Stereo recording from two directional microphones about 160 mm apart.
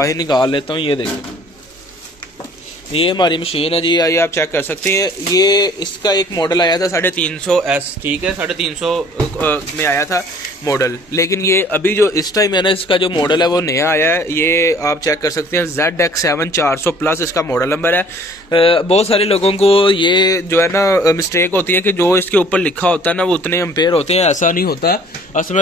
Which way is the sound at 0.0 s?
20° left (ahead or behind).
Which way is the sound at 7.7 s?
10° right (ahead or behind).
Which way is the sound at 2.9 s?
35° left (ahead or behind).